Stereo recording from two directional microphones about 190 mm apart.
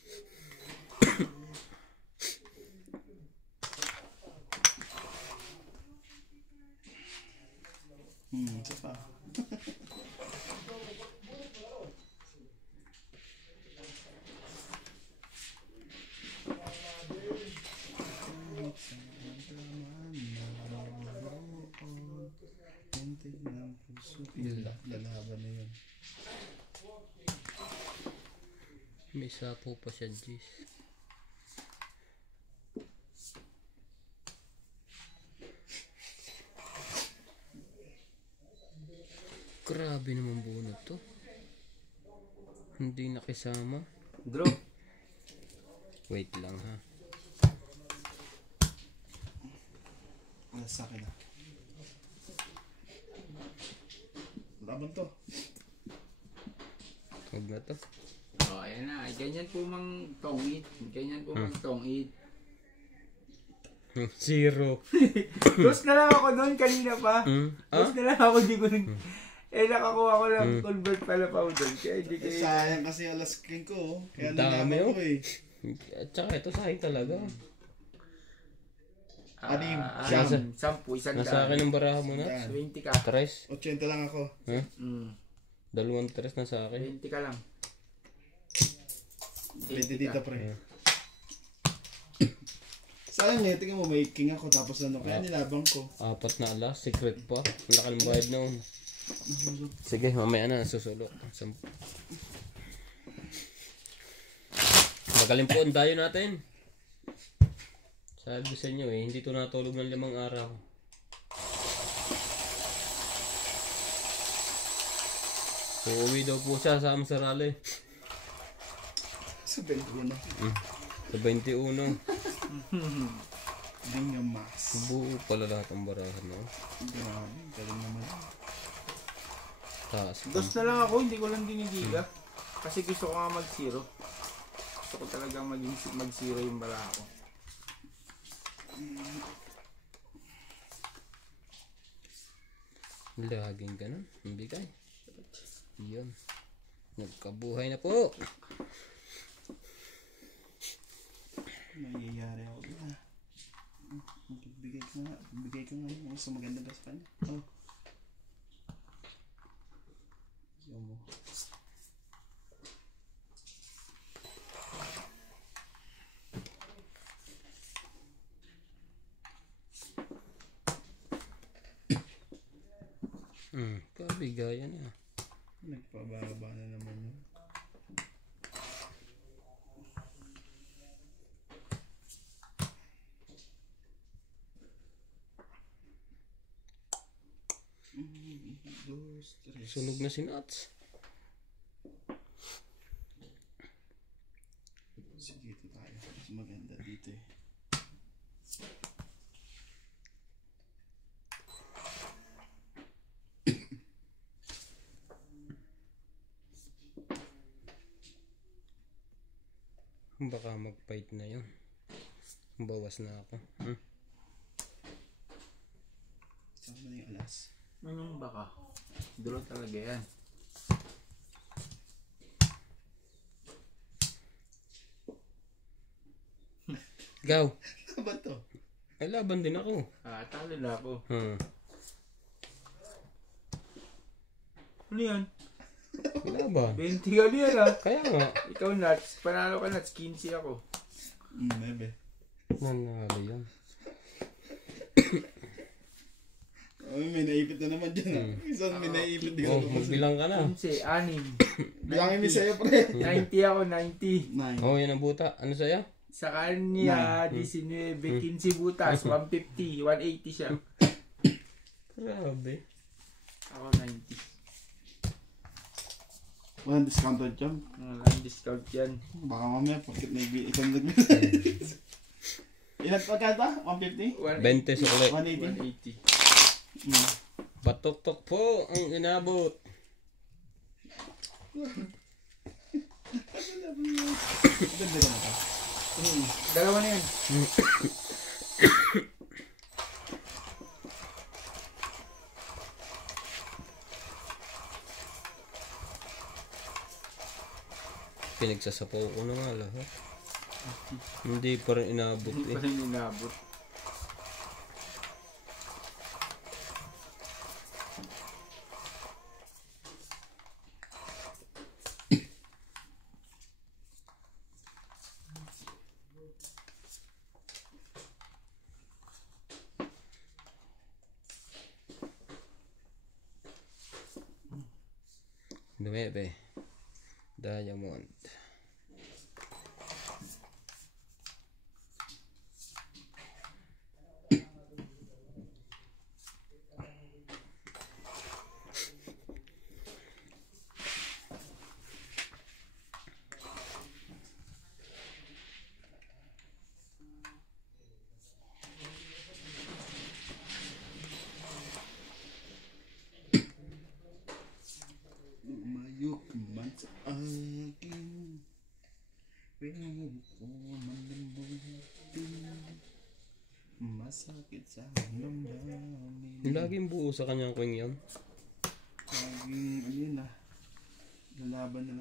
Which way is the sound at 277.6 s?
70° left (ahead or behind).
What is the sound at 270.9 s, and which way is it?
Speech, 35° right (ahead or behind).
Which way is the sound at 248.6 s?
45° right (ahead or behind).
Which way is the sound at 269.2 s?
30° right (ahead or behind).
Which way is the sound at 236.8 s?
10° left (ahead or behind).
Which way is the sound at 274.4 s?
60° left (ahead or behind).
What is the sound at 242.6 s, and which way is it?
Speech, 50° left (ahead or behind).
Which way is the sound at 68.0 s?
10° left (ahead or behind).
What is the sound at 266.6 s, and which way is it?
Speech, 25° right (ahead or behind).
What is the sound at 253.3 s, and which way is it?
Speech, 10° left (ahead or behind).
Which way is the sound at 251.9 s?
35° right (ahead or behind).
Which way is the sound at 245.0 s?
60° left (ahead or behind).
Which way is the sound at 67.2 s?
65° left (ahead or behind).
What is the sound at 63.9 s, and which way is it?
Speech, 65° left (ahead or behind).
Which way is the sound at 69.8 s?
10° left (ahead or behind).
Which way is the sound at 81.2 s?
65° left (ahead or behind).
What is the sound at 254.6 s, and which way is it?
A man's voice, 60° left (ahead or behind).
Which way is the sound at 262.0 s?
55° left (ahead or behind).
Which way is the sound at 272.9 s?
30° right (ahead or behind).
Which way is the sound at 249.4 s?
65° left (ahead or behind).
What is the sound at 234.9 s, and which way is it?
Speech, 5° left (ahead or behind).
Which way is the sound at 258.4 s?
10° left (ahead or behind).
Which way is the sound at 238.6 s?
5° left (ahead or behind).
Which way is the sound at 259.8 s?
10° left (ahead or behind).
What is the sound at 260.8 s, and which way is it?
Beatboxing, 30° right (ahead or behind).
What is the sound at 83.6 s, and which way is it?
Speech, 50° right (ahead or behind).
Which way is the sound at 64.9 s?
5° left (ahead or behind).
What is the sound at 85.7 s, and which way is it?
Speech, 60° left (ahead or behind).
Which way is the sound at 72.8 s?
40° right (ahead or behind).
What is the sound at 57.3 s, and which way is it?
Speech, 70° left (ahead or behind).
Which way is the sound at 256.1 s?
10° left (ahead or behind).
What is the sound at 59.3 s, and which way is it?
Speech, 5° left (ahead or behind).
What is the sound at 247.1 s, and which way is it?
Speech, 40° right (ahead or behind).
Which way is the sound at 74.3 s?
60° left (ahead or behind).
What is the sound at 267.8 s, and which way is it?
Speech, 10° left (ahead or behind).